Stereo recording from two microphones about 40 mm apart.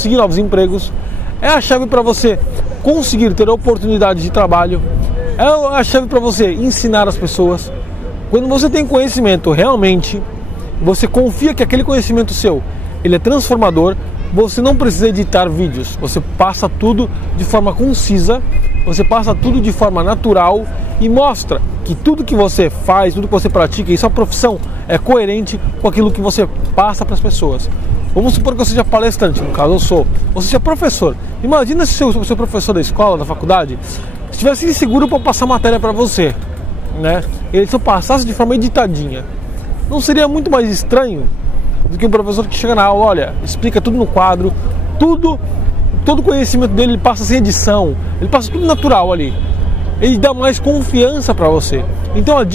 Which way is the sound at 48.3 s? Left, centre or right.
Left.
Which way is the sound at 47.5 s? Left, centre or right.
Left.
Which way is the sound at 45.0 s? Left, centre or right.
Left.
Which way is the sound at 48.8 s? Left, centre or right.
Left.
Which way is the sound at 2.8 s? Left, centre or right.
Left.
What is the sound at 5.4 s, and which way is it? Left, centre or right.
Speech, left.